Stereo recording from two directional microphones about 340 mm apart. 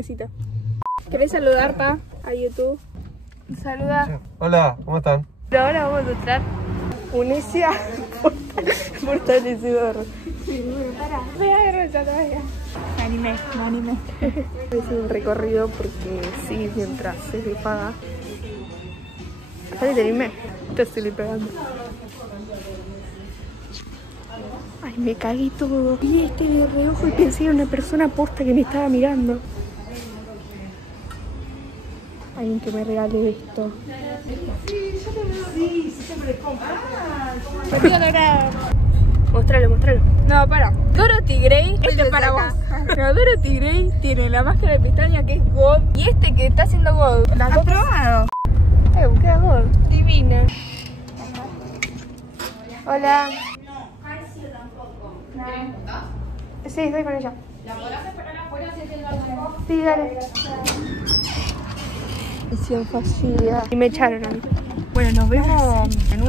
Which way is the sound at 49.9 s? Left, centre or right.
Centre.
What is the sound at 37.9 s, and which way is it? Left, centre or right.
Speech, centre.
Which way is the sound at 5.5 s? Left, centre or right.
Centre.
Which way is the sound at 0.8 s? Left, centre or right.
Centre.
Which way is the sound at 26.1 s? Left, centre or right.
Centre.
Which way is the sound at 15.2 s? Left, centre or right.
Centre.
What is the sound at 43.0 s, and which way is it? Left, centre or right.
Speech, centre.